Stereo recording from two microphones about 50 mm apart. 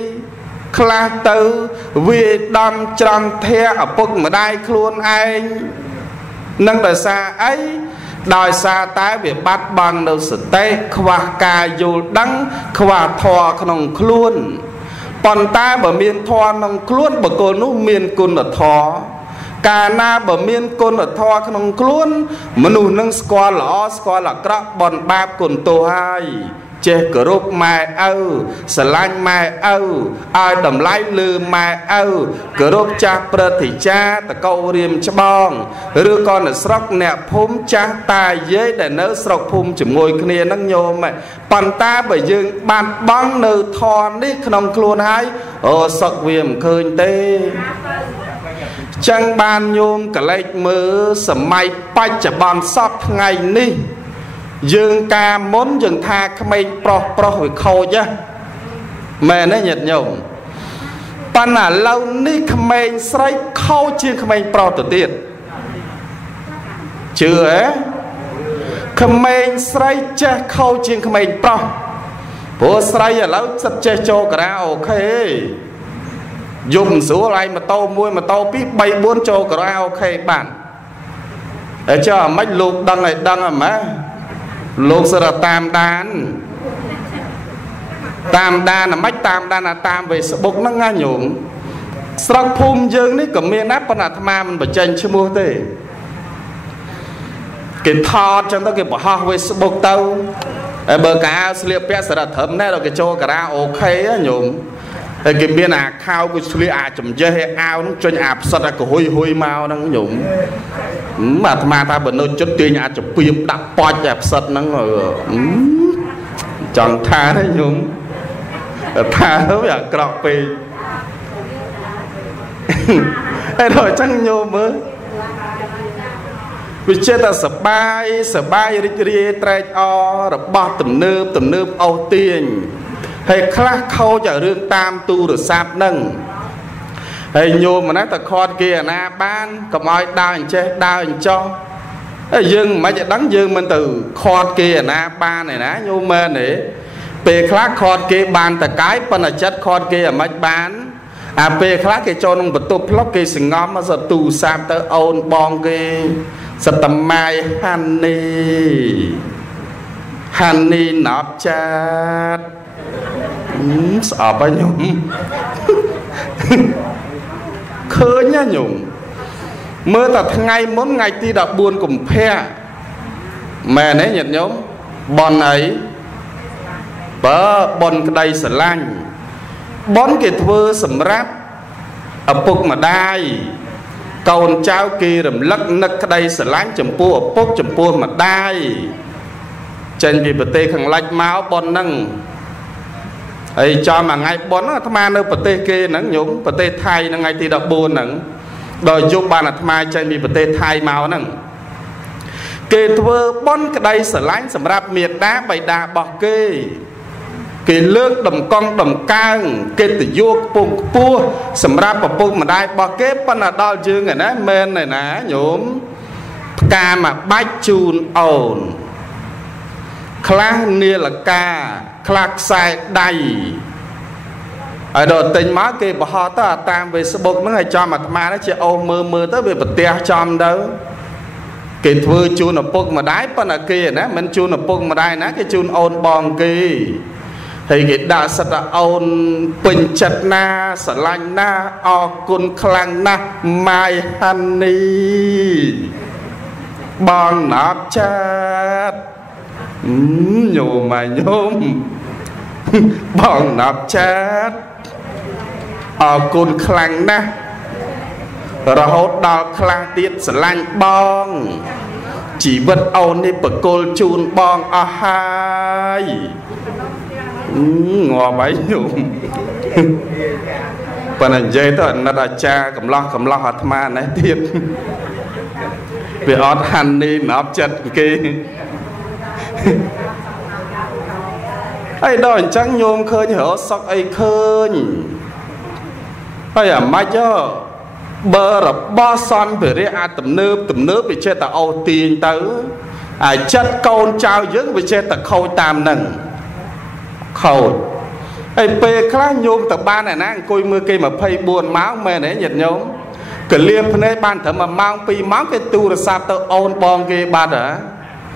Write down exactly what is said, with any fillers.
khla từ vì đâm trầm theo ở bực mà đai luôn anh nâng đời xa ấy đòi xa tái việc bắt bằng đầu sự tê khoa ca dù đắng khoa thò nông luôn còn ta bởi miền thò nông luôn bởi cô nụ miền côn ở thò cả na bởi miền côn ở thò nông luôn mà nụ nâng squa lõ squa là krok bọn bạp côn tô hai chế cửa rụp mai âu sở lanh mai âu ai đầm lái lư mai âu cửa rụp cha prơ thì cha ta câu riêng cho bong rư con ở sọc nẹ phốm cha ta dế để nỡ sọc phốm chỉ ngồi kia nâng nhô mẹ bàn ta bởi dương bàn bóng nư thòn đi khăn luôn hay ồ sọc viêm khơi tê chẳng bàn nhôm cả lệch mơ sở mày bạch chả bàn sọc ngày ní dương ca muốn dương tha mình pro pro hồi khâu chứ mẹ nó nhật nhung pan à lâu ní mình say khâu chưa mình pro tự tiền chưa ấy mình say che khâu chưa mình pro bố say ở lâu sắp che cho cả ok dùng số lại mà tao mua mà tao biết bay buôn cho cả ok bạn ở cho mấy lục đăng này đăng à má lục sẽ là tam đan tam đan là mấy tam đan là tam về sự bốc nó ngã nhổm sọc phum dương ní cầm miên áp là tham ăn mình tranh chưa mua thế cái thọt trong đó cái bỏ hoa về sự bốc tàu bờ cá sliệp pet sẽ là thấm này rồi cái cho cả ra ok á nhổm cái miên à khao cái sliệp à chấm chơi hay ao nó chơi áp sọt là cái hôi hôi màu nó nhổm mà tham ta bận nơi chút tiền à chụp phim đặt poi áp sọt nó rồi chẳng tha đấy nhổm tha nó là cọp pì rồi chẳng nhôm mới vì chết ta sợ bay sợ bay đi đi trai o rồi bỏ tầm nướp tầm nướp âu tiền hay khác khâu trả rương tam tu được sạp nâng hay nhôm mà nói ta con kia na ban cầm ai đau anh chết đau anh cho dương mà chỉ đắng dương mình từ con kia na ban này ná nhôm mê này về khác con kia ban ta cái phần là chất con kia ở mạch bán à về khác cái cho nó bật tục lóc cái sừng ngóm mà giờ tù sạp tới ôn bong cái sập tầm mai honey honey nọp chát sợ bao nhiêu khơi nhá nhung mơ ta ngày muốn ngày ti đọc buồn cùng phe mẹ này nhật nhóm bọn ấy bờ bọn đây sờ lanh bọn cái thưa sầm ráp ở bục mà đai cầu trao kia rầm lắc nấc đây sờ lanh chấm pu ở bục chấm pu mà đai trên vì bờ tây khang lách máu bọn nâng ấy cho mà ngay bọn nó tham ăn ở bờ tây kia nắng nhúng bờ tây thay nó ngay thì đập buồn nắng đòi giúp bạn là tham ăn trên vì bờ tây thay máu nâng kê thưa bọn cái đây sờ lanh sầm ráp miệt đá bày đá bọc kê cái lướt đầm con đầm cang cái tự vô bụng pua sầm ráp bọc bụng mà đai bọc kê pan là đo dương này nè men này nè nhổm ca mà bách chun ồn khá nia là ca khá sai đầy ở đồ tình má kê bỏ họ ta tam về Facebook nó hay cho mà mà nó chỉ ôm mơ mơ tới về bật tia chom đâu cái thưa chun ở bụng mà đai pan là kia nè mình chun ở bụng mà đai nè cái chun ồn bong kì thì cái đã sát đã ôn bình chặt na sờ lanh na o côn khlang na mai honey bong nạp chát nhôm mà nhôm bong nạp chát o côn khlang na rồi hốt đào khlang tiết sờ lanh bong chỉ vật ôn đi bậc côn chun bong a hai ngò bấy nhung phần này dễ thôi nó đã cha cầm lo cầm lo hạt ma này tiếp vì ót hành đi mà ót chật kia ai đòi trắng nhôm khơi như hổ sọc ai khơi ai à mai cho bờ là ba son về đây à tầm nước tầm nước bị chơi ta âu tiền tới à chất con trao dưỡng bị chơi ta khâu tam nằng khẩu ai pe khá nhôm tập ba này nè coi mưa cây mà phay buồn máu mẹ này nhật nhóm cái liệp này ban thở mà mang pi máu cái tu là sao tao ôn bong kia ba đã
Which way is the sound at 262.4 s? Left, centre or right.
Centre.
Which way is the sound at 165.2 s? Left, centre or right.
Left.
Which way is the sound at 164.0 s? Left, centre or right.
Centre.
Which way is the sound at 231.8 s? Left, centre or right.
Centre.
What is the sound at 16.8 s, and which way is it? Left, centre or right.
A man's voice, centre.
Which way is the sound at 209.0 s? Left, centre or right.
Right.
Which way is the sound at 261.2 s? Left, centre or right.
Centre.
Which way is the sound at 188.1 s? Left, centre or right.
Centre.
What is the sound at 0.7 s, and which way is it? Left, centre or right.
A man's voice, right.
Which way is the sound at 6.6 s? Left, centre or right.
Centre.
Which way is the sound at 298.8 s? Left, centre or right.
Centre.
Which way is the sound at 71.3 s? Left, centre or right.
Centre.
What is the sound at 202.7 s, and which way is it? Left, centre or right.
A man's voice, centre.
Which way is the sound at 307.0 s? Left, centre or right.
Centre.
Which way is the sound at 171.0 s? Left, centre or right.
Centre.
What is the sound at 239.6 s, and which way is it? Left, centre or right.
A man's voice, centre.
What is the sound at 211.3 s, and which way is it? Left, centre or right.
A man's voice, centre.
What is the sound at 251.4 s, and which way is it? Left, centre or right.
Speech, centre.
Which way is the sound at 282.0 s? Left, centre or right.
Centre.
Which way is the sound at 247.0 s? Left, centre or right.
Centre.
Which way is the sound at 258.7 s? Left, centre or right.
Centre.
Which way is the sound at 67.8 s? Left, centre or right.
Centre.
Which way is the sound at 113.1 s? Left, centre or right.
Centre.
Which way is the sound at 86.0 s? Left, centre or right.
Centre.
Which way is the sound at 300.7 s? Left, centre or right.
Centre.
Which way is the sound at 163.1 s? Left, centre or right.
Centre.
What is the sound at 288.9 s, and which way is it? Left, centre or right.
A man's voice, centre.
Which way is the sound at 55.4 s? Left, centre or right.
Centre.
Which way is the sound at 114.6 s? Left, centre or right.
Centre.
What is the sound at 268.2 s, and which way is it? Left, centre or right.
A man's voice, centre.